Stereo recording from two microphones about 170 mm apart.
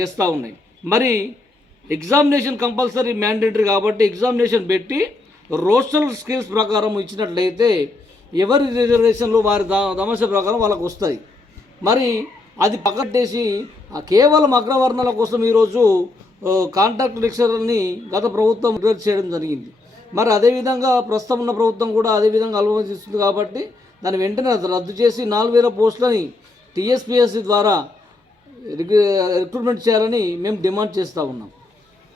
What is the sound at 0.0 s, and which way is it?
A man's voice, 20° right (ahead or behind).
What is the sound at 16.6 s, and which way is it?
Speech, 20° right (ahead or behind).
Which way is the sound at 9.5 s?
10° right (ahead or behind).